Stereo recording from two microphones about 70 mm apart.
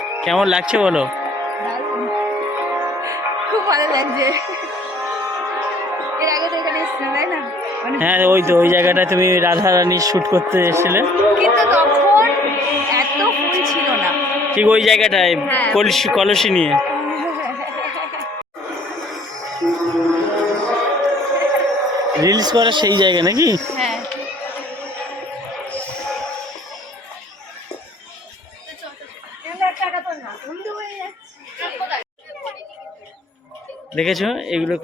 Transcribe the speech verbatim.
কেমন লাগছে বলো? খুব ভালো লাগছে। এর আগে তো এখানে এসেছিলে তাই না? হ্যাঁ, ওই তো ওই জায়গাটায় তুমি রাধা রানী শ্যুট করতে এসেছিলে, কিন্তু তখন এত ফুল ছিল না। ঠিক ওই জায়গাটায় কলসি কলসি নিয়ে। রিলস করার সেই জায়গা নাকি? হ্যাঁ। দেখেছো এগুলো?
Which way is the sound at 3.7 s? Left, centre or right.
Right.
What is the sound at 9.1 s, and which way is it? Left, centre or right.
Speech, right.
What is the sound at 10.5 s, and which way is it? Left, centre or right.
Speech, right.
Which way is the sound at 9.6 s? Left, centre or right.
Right.